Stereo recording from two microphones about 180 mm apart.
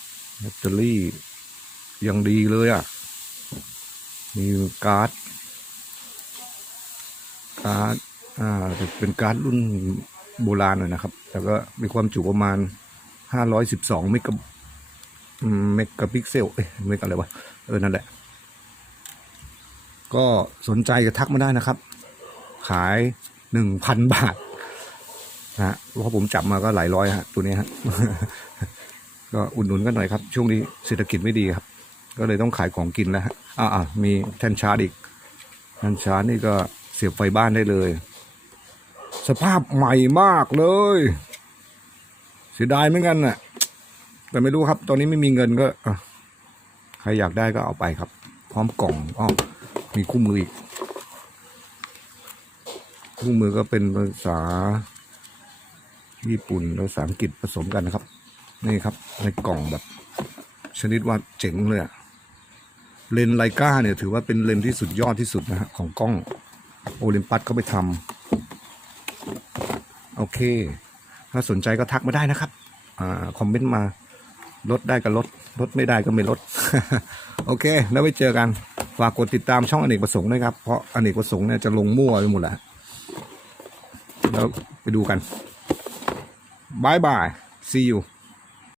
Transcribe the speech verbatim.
แบตเตอรี่ยังดีเลยอ่ะมีการ์ดการ์ดอ่าจะเป็นการ์ดรุ่นโบราณหน่อยนะครับแต่ก็มีความจุประมาณห้าร้อยสิบสองเมกะเมกะพิกเซลเอ้ยเมกะอะไรวะเออนั่นแหละก็สนใจจะทักมาได้นะครับขายหนึ่งพันบาทนะเพราะผมจับมาก็หลายร้อยฮะตัวนี้ฮะ ก็อุดหนุนกันหน่อยครับช่วงนี้เศรษฐกิจไม่ดีครับก็เลยต้องขายของกินแล้วฮะอ่ามีแท่นชาร์จอีกแท่นชาร์จนี่ก็เสียบไฟบ้านได้เลยสภาพใหม่มากเลยเสียดายเหมือนกันน่ะแต่ไม่รู้ครับตอนนี้ไม่มีเงินก็ใครอยากได้ก็เอาไปครับพร้อมกล่องอ้อมีคู่มืออีกคู่มือก็เป็นภาษาญี่ปุ่นและภาษาอังกฤษผสมกันนะครับนี่ครับในกล่องแบบชนิดว่าเจ๋งเลยอะเลนส์ไลกาเนี่ยถือว่าเป็นเลนส์ที่สุดยอดที่สุดนะฮะของกล้องโอลิมปัสเขาไปทำโอเคถ้าสนใจก็ทักมาได้นะครับอ่าคอมเมนต์มาลดได้ก็ลดลดไม่ได้ก็ไม่ลด โอเคแล้วไปเจอกันฝากกดติดตามช่องอเนกประสงค์ด้วยครับเพราะอเนกประสงค์เนี่ยจะลงมั่วไปหมดแหละแล้วไปดูกันบายบาย see you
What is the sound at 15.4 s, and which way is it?
Speech, 10° right (ahead or behind).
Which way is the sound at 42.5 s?
10° right (ahead or behind).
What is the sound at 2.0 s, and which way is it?
Speech, 10° right (ahead or behind).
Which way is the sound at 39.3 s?
10° right (ahead or behind).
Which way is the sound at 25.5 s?
10° right (ahead or behind).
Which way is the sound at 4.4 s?
Centre (ahead or behind).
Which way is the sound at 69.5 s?
10° right (ahead or behind).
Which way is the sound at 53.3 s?
15° right (ahead or behind).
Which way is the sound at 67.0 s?
15° right (ahead or behind).